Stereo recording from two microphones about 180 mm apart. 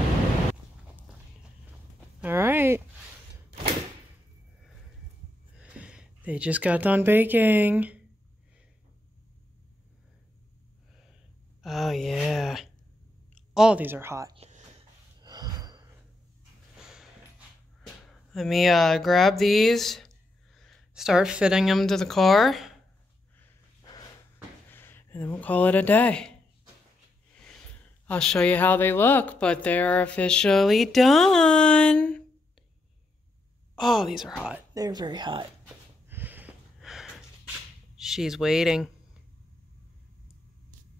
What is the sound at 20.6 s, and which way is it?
Speech, centre (ahead or behind).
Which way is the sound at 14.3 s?
35° right (ahead or behind).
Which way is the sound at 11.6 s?
Centre (ahead or behind).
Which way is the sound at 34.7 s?
20° right (ahead or behind).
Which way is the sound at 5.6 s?
5° right (ahead or behind).